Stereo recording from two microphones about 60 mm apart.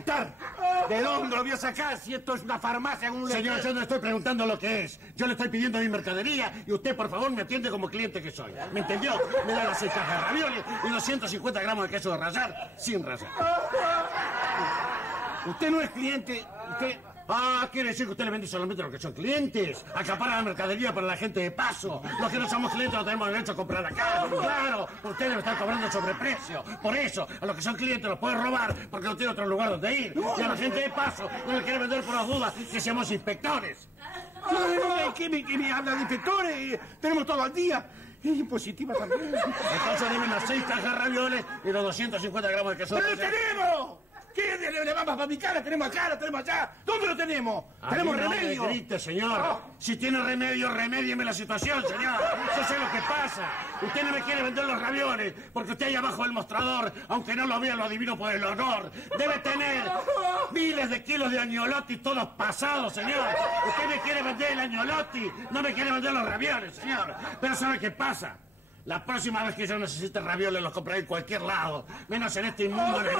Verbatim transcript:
¿De dónde lo voy a sacar si esto es una farmacia en un letrero? Señor, yo no estoy preguntando lo que es. Yo le estoy pidiendo mi mercadería y usted, por favor, me atiende como cliente que soy. ¿Me entendió? Me da las seis cajas de ravioles y los ciento cincuenta gramos de queso de rallar sin rallar. Usted no es cliente, usted... Ah, quiere decir que usted le vende solamente a los que son clientes. Acapara la mercadería para la gente de paso. Los que no somos clientes no tenemos derecho a comprar acá. Claro, usted debe estar cobrando sobreprecio. Por eso, a los que son clientes los puede robar porque no tiene otro lugar donde ir. Y a la gente de paso no le quiere vender por las dudas que seamos inspectores. Ay, ¿qué me, qué me habla de inspectores? Tenemos todo al día. Es impositiva también. Entonces deben las seis cajas de ravioles y los doscientos cincuenta gramos de queso. ¡Pero lo tenemos! ¿Qué le, le vamos a fabricar? ¿La tenemos acá? ¿La tenemos allá? ¿Dónde lo tenemos? A ¿Tenemos no remedio? No me grite, señor. Oh. Si tiene remedio, remédieme la situación, señor. Yo sé lo que pasa. Usted no me quiere vender los ravioles porque usted ahí abajo del mostrador, aunque no lo vea, lo adivino por el honor. Debe tener miles de kilos de agnolotti todos pasados, señor. Usted me quiere vender el agnolotti, no me quiere vender los ravioles, señor. Pero ¿sabe qué pasa? La próxima vez que yo necesite ravioles los compraré en cualquier lado, menos en este inmundo...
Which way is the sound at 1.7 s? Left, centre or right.
Right.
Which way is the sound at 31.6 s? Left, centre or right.
Right.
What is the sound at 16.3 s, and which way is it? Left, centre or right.
A man's voice, right.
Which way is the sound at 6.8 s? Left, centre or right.
Right.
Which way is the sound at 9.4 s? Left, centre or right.
Right.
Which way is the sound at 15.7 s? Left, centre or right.
Right.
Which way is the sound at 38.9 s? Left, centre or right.
Right.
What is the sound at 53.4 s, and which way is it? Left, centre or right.
Speech, right.